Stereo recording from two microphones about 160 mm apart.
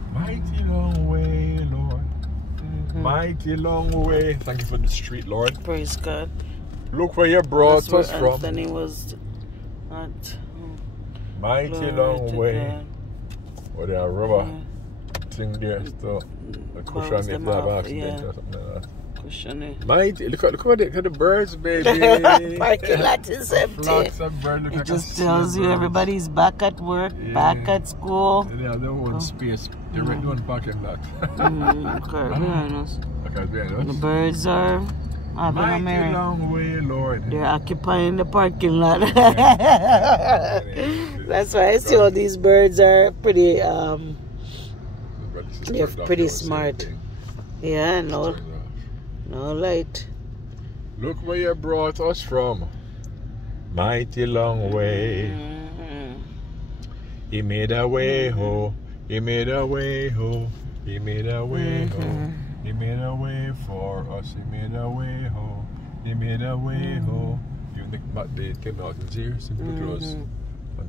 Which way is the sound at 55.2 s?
5° right (ahead or behind).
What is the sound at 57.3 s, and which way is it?
Speech, 15° right (ahead or behind).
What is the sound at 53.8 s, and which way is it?
Speech, 20° right (ahead or behind).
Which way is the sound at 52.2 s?
25° right (ahead or behind).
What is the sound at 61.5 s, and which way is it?
Speech, 25° right (ahead or behind).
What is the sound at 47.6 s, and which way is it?
Speech, 15° right (ahead or behind).